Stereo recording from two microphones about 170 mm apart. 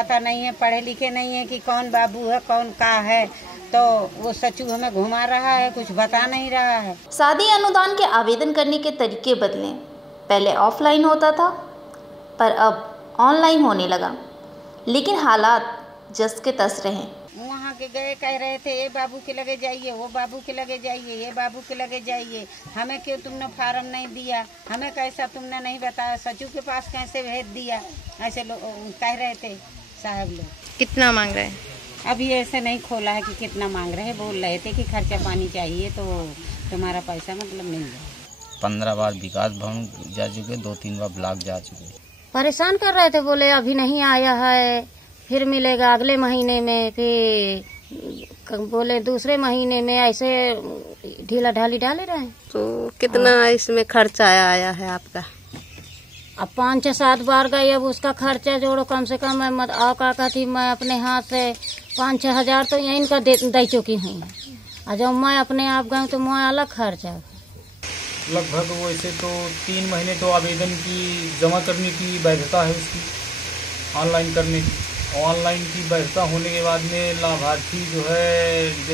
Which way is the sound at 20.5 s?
20° left (ahead or behind).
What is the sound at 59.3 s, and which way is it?
Speech, 10° right (ahead or behind).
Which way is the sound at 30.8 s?
25° left (ahead or behind).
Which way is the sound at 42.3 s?
20° left (ahead or behind).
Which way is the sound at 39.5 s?
Centre (ahead or behind).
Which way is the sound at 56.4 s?
5° right (ahead or behind).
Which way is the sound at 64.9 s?
5° right (ahead or behind).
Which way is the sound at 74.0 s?
15° left (ahead or behind).